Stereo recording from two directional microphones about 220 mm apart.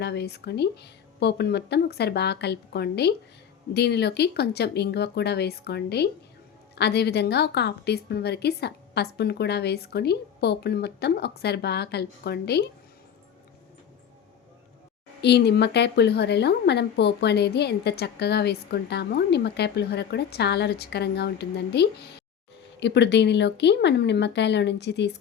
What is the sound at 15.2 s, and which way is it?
A woman's voice, 50° left (ahead or behind).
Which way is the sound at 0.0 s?
50° left (ahead or behind).